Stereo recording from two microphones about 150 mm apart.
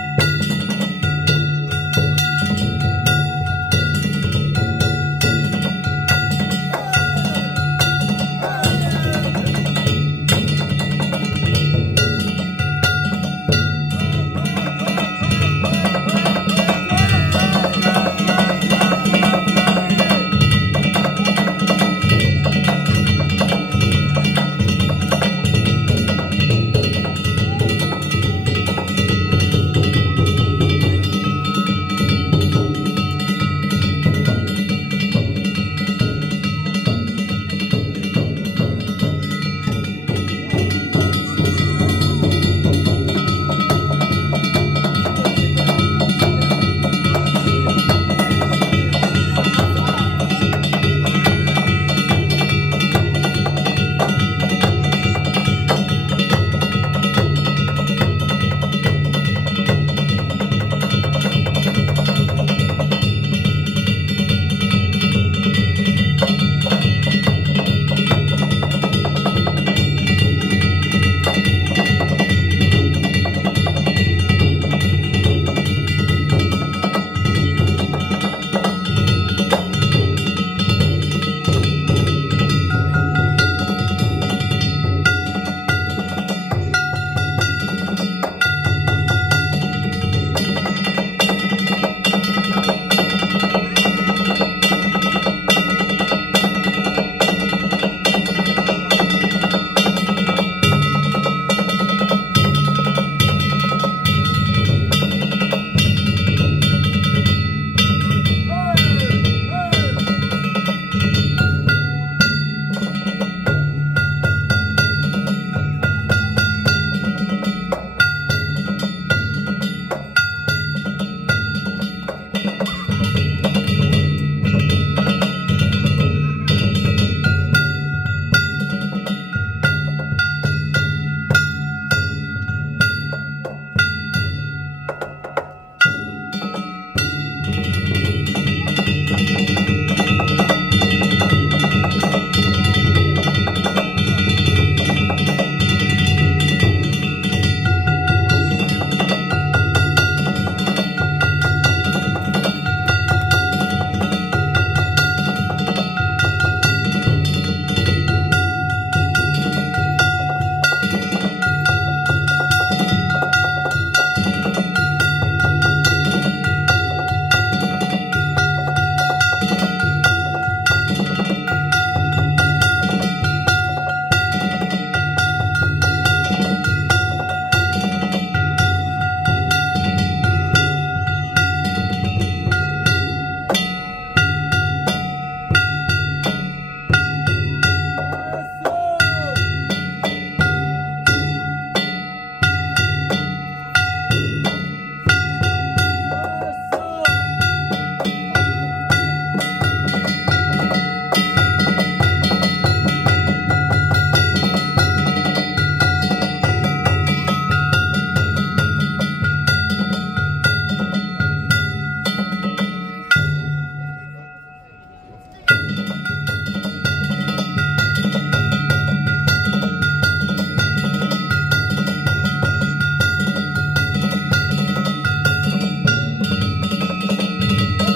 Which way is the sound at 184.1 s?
5° right (ahead or behind).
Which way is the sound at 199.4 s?
15° left (ahead or behind).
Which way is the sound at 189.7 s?
5° right (ahead or behind).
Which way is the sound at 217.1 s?
10° right (ahead or behind).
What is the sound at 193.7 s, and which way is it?
Music, 5° right (ahead or behind).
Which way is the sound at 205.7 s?
20° left (ahead or behind).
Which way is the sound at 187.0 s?
5° right (ahead or behind).